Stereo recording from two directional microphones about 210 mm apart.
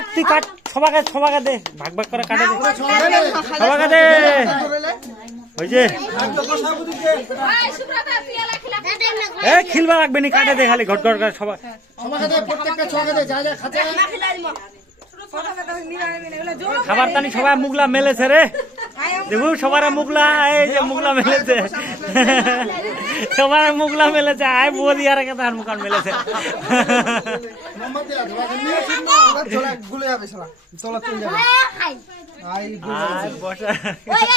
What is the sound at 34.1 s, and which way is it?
Speech, 15° left (ahead or behind).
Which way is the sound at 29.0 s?
20° right (ahead or behind).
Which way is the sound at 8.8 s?
50° right (ahead or behind).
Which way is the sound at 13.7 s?
55° right (ahead or behind).